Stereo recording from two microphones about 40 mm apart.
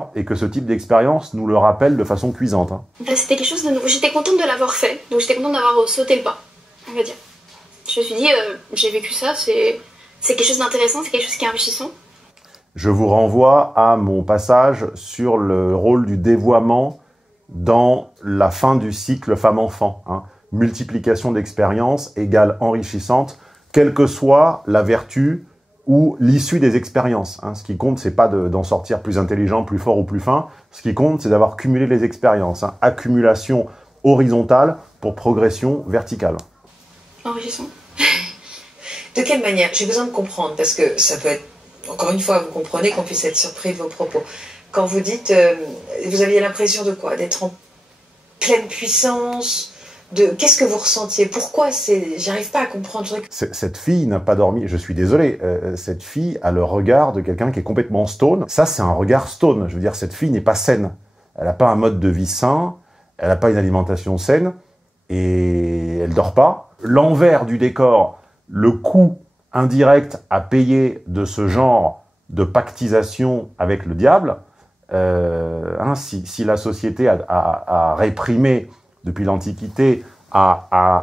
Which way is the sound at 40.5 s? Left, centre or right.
Centre.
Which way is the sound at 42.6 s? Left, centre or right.
Centre.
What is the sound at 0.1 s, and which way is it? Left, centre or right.
Speech, centre.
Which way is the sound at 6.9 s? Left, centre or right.
Centre.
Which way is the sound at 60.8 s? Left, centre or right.
Centre.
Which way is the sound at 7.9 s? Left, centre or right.
Centre.